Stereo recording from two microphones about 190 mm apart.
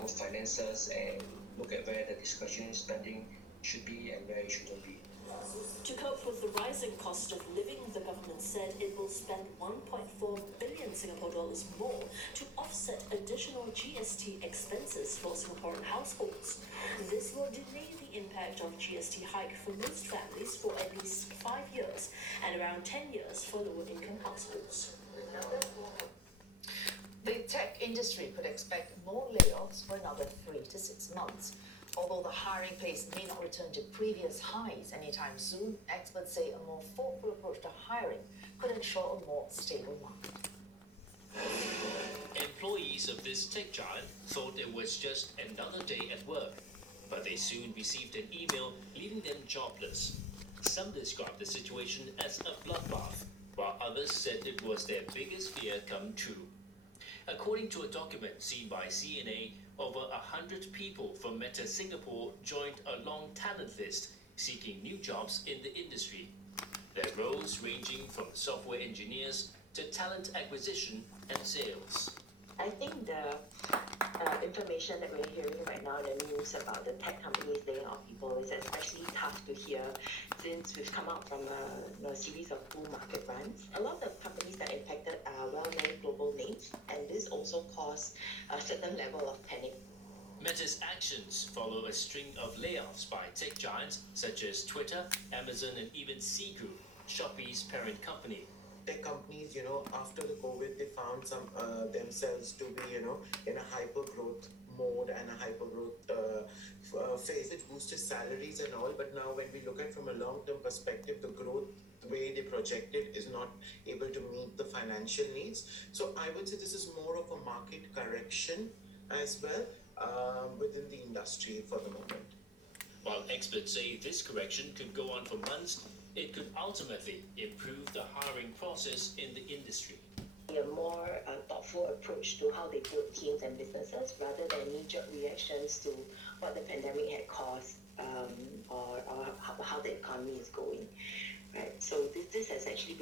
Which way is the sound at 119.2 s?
35° left (ahead or behind).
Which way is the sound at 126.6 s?
35° left (ahead or behind).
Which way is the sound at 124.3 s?
35° left (ahead or behind).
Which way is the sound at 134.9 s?
35° left (ahead or behind).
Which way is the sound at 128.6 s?
35° left (ahead or behind).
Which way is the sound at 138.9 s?
35° left (ahead or behind).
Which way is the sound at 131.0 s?
35° left (ahead or behind).